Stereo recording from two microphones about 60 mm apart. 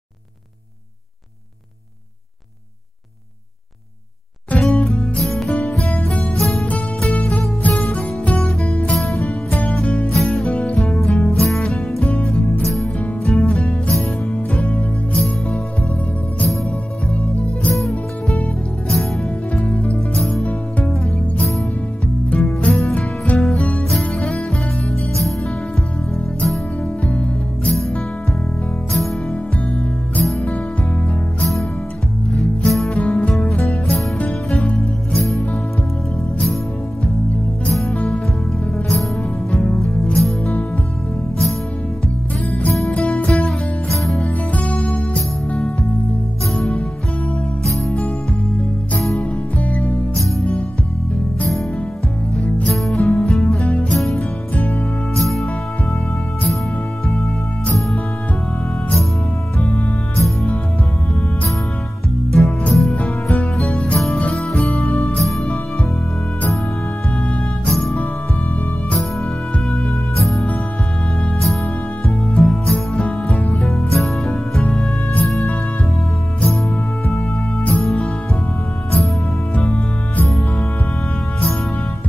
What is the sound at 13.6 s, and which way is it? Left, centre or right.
Music, left.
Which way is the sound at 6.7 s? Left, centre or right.
Left.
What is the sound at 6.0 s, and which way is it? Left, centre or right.
Music, centre.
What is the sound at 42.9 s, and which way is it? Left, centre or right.
Music, left.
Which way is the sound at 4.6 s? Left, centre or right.
Centre.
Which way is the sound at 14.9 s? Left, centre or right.
Centre.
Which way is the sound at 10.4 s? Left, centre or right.
Left.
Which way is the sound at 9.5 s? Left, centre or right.
Left.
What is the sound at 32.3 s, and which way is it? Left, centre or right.
Music, centre.